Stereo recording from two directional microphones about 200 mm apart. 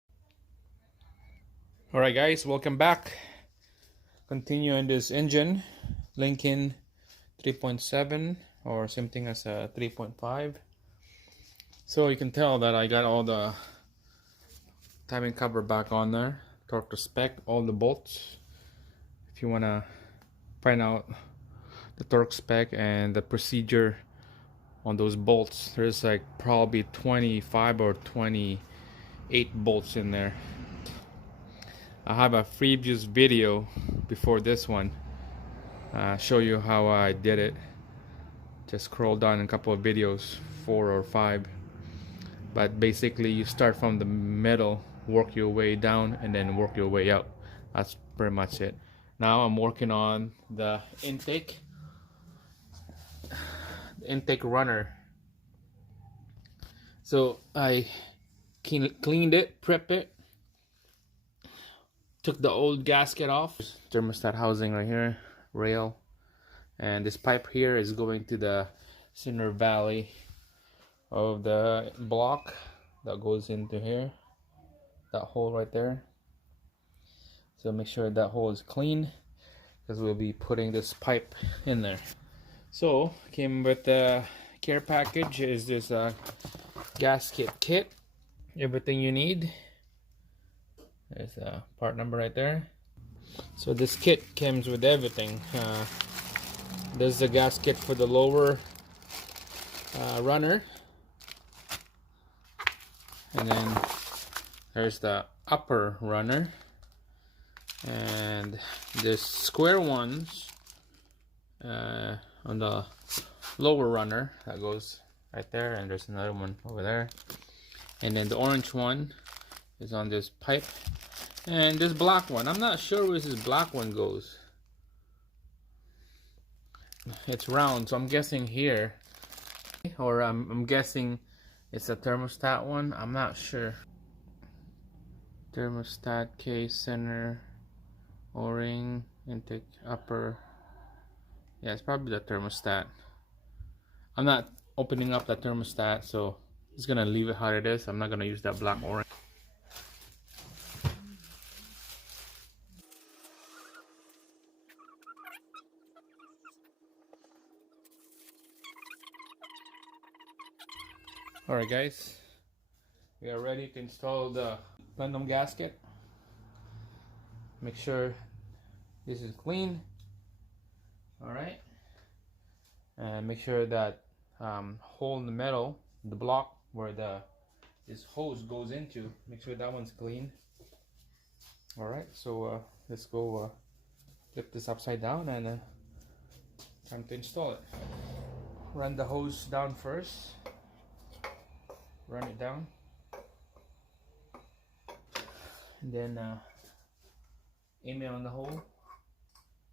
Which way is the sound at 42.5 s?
55° left (ahead or behind).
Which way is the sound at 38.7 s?
50° left (ahead or behind).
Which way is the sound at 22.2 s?
55° left (ahead or behind).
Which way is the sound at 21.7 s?
55° left (ahead or behind).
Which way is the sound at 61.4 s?
30° left (ahead or behind).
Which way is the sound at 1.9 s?
Centre (ahead or behind).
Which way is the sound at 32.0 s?
40° left (ahead or behind).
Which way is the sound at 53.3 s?
15° left (ahead or behind).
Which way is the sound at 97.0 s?
30° left (ahead or behind).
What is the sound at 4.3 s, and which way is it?
Speech, 15° right (ahead or behind).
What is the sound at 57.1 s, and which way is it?
Speech, 25° left (ahead or behind).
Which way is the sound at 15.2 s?
15° left (ahead or behind).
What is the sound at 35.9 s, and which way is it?
Speech, 50° left (ahead or behind).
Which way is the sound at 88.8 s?
15° left (ahead or behind).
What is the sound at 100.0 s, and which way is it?
Speech, 25° left (ahead or behind).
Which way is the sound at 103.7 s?
5° right (ahead or behind).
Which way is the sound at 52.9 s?
5° left (ahead or behind).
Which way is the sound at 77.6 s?
30° left (ahead or behind).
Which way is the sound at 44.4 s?
55° left (ahead or behind).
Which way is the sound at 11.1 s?
20° right (ahead or behind).